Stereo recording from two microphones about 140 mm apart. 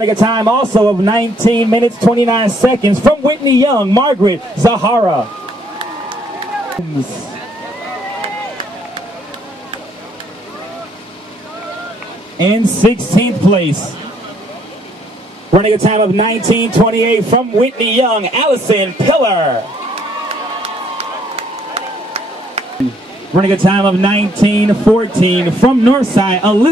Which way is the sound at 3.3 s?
30° right (ahead or behind).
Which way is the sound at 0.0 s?
30° right (ahead or behind).